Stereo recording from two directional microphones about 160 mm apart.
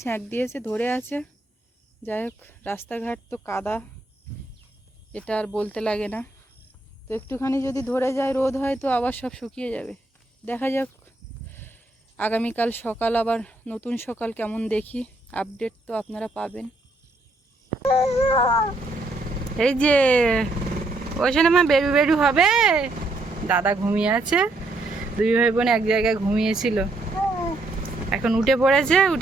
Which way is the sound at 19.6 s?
5° left (ahead or behind).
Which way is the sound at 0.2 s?
10° left (ahead or behind).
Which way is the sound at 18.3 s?
35° left (ahead or behind).